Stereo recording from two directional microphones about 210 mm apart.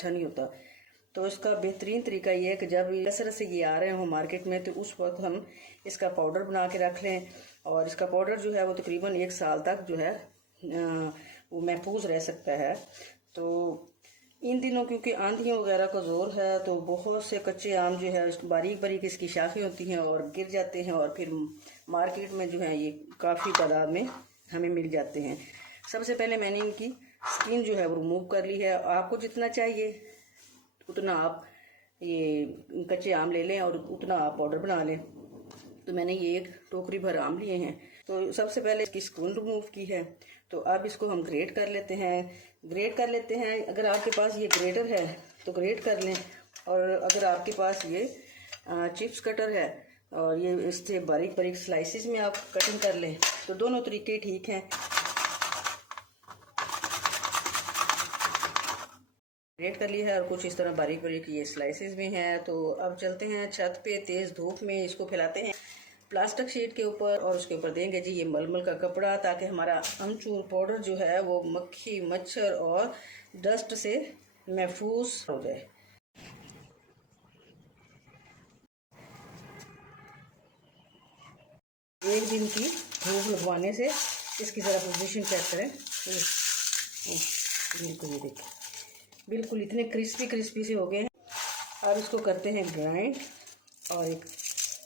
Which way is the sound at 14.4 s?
50° right (ahead or behind).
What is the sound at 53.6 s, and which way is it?
Speech, 45° right (ahead or behind).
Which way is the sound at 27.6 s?
50° right (ahead or behind).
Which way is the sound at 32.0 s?
50° right (ahead or behind).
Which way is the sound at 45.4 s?
40° right (ahead or behind).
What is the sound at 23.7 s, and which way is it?
Speech, 50° right (ahead or behind).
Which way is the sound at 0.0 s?
45° right (ahead or behind).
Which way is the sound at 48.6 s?
55° right (ahead or behind).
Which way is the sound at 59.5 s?
50° right (ahead or behind).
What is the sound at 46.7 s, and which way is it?
Speech, 45° right (ahead or behind).